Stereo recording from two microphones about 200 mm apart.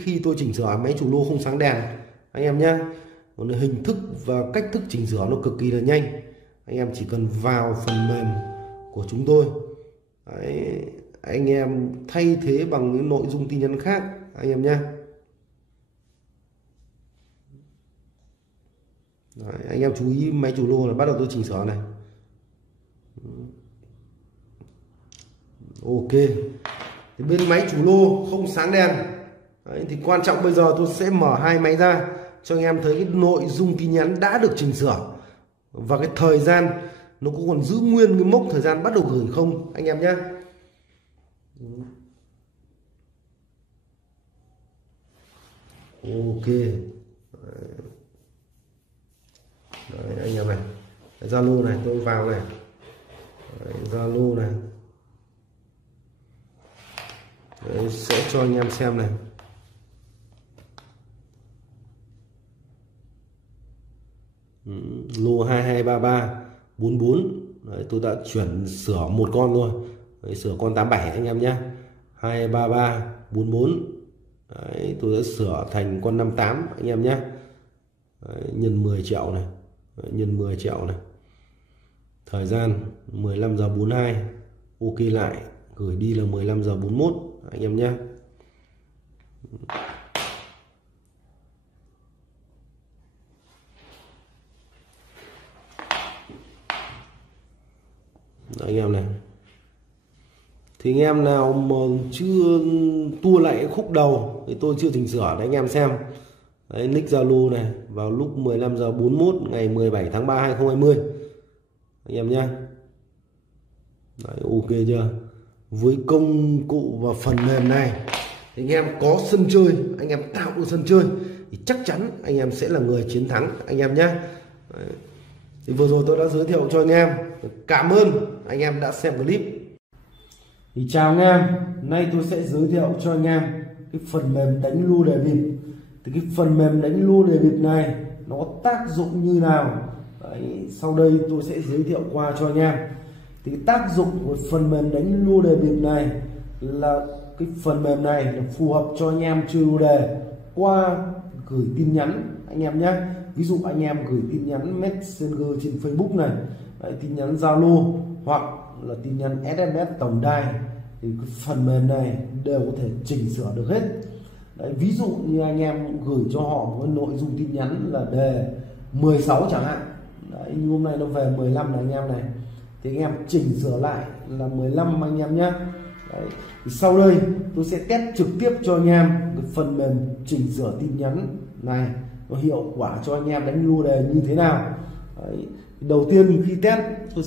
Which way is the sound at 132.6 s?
30° left (ahead or behind).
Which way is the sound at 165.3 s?
30° left (ahead or behind).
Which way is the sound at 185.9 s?
30° left (ahead or behind).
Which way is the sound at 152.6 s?
30° left (ahead or behind).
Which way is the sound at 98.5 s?
30° right (ahead or behind).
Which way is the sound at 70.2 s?
35° right (ahead or behind).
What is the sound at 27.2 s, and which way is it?
A man's voice, 55° right (ahead or behind).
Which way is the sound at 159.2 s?
30° left (ahead or behind).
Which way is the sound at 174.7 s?
30° left (ahead or behind).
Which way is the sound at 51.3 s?
55° right (ahead or behind).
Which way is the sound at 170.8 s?
30° left (ahead or behind).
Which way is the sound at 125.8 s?
50° right (ahead or behind).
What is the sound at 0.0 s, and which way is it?
A man's voice, 45° right (ahead or behind).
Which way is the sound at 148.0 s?
30° left (ahead or behind).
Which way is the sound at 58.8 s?
55° right (ahead or behind).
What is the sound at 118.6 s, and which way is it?
A man's voice, 55° right (ahead or behind).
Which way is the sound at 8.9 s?
45° right (ahead or behind).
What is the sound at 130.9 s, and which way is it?
Speech, 30° left (ahead or behind).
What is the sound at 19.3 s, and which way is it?
A man's voice, 45° right (ahead or behind).